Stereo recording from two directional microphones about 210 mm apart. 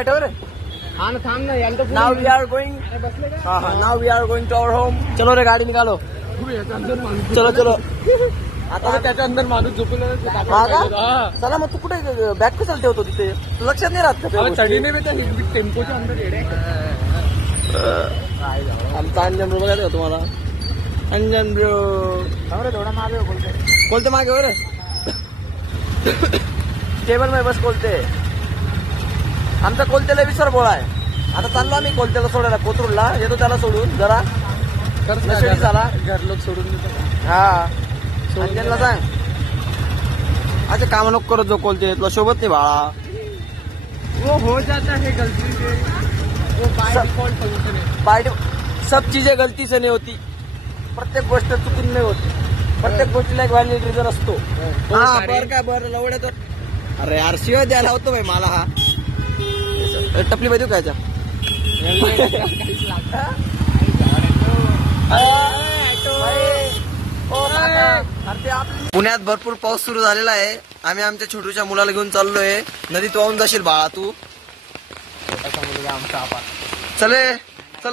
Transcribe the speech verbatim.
Now we are going. हाँ now we are going to our home. चलो रे गाड़ी निकालो. चलो चलो. आता त्याच्या अंदर माणूस झोपलेला. चला मग तू कुठे बॅग कशाला ठेवतो तिथे लक्षात नाही राहत का? चढीने त्या टेम्पोच्या अंदर आमचा अंजन ब्रो बघायचं का तुम्हाला? अंजन ब्रो थोडा मागे बोलते बोलते मागे वर टेबल मध्ये बस बोलते. आमचा कोलतेला विसर बोळा आहे. आता चाललो आम्ही कोलतेला सोडायला कोथरूडला. येतो त्याला सोडून जरा झाला घर लोक सोडून हा अंजनला सांग अच्छा काम नको करत जो कोलते तुला शोभत नाही बाळा. वो हो जाता है गलती से. वो बाय डिफॉल्ट सोल्यूशन है. बाय सब चीजें गलती से नहीं होती. प्रत्येक गोष्ट चुकून नाही होती. प्रत्येक गोष्टीला एक व्हॅलिड रिझन असतो. हा बर काय बरं लवड्यात अरे यार शिवाय द्यायला होतो भाई मला. हा टपली मध्ये काय पुण्यात भरपूर पाऊस सुरू झालेला आहे. आम्ही आमच्या छोटूच्या मुलाला घेऊन चाललोय. नदीत वाहून जाशील बाळा तू. चले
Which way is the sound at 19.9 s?
30° right (ahead or behind).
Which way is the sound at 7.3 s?
20° left (ahead or behind).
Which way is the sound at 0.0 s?
5° left (ahead or behind).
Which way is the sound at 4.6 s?
Centre (ahead or behind).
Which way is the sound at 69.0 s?
5° left (ahead or behind).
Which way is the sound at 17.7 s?
Centre (ahead or behind).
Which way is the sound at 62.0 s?
25° right (ahead or behind).